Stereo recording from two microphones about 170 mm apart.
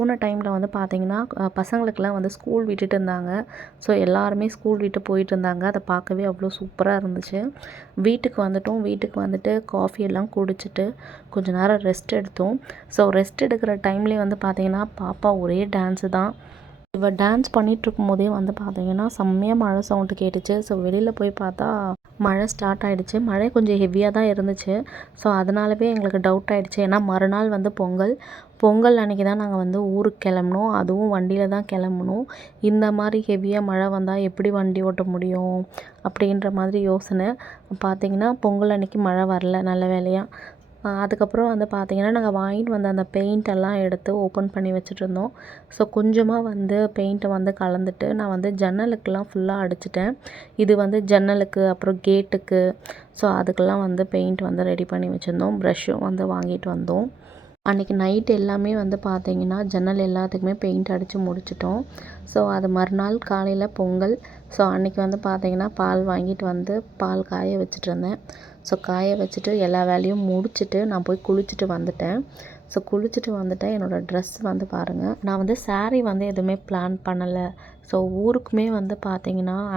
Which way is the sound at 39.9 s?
5° right (ahead or behind).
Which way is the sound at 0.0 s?
10° right (ahead or behind).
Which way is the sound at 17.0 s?
20° right (ahead or behind).